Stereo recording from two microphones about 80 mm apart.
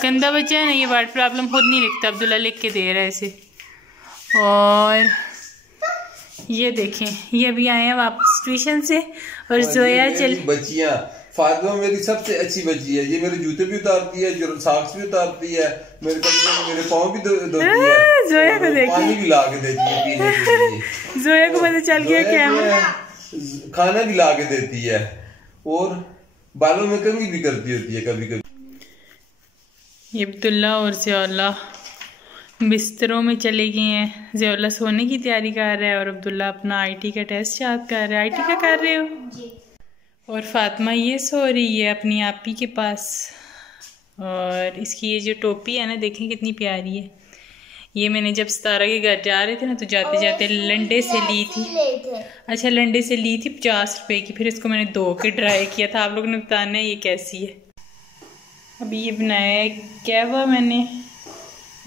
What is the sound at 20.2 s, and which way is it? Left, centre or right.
A man's voice, centre.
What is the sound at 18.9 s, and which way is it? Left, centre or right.
Speech, right.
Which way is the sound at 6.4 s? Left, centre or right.
Right.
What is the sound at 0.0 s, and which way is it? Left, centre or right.
A man's voice, centre.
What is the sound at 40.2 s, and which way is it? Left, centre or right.
A woman's voice, centre.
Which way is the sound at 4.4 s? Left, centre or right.
Right.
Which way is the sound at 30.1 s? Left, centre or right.
Right.